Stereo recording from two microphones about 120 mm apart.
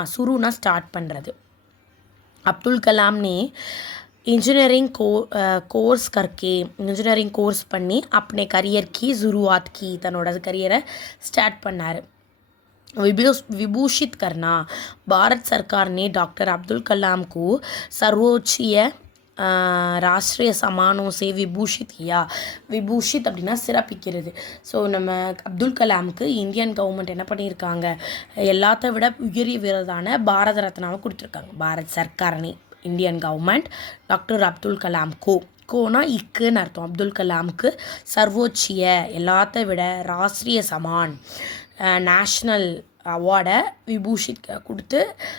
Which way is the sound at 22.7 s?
30° left (ahead or behind).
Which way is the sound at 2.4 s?
35° left (ahead or behind).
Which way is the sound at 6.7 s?
30° left (ahead or behind).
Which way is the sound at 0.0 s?
30° left (ahead or behind).